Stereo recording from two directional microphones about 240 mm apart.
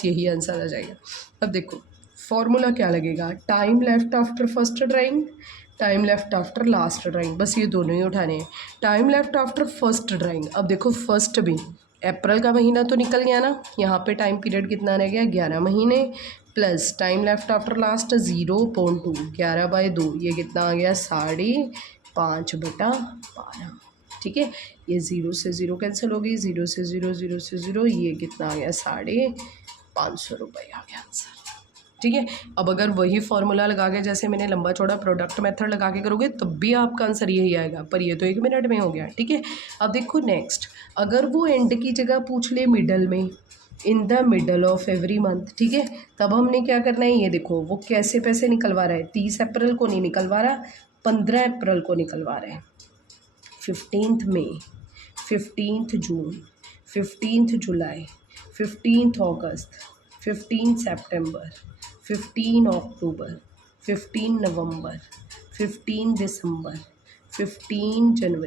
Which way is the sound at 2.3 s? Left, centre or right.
Right.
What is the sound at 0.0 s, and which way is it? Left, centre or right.
Speech, right.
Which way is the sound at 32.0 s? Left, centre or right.
Right.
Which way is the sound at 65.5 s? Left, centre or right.
Right.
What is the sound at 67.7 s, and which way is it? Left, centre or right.
A woman's voice, right.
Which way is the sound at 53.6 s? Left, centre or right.
Right.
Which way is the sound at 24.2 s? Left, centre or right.
Right.